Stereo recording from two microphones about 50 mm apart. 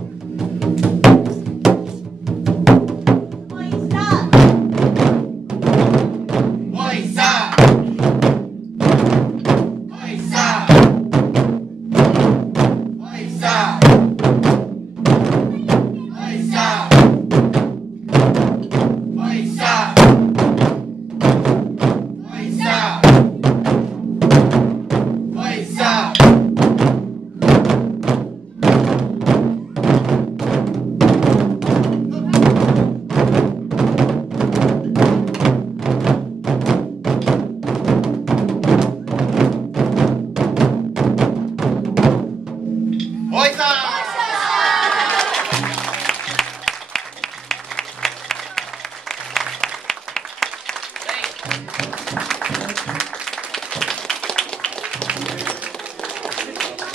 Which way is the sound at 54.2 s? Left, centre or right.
Centre.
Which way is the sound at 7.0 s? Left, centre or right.
Centre.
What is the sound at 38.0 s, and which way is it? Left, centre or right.
Music, centre.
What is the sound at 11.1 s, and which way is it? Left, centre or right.
Music, centre.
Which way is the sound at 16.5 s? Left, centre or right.
Centre.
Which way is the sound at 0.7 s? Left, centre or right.
Centre.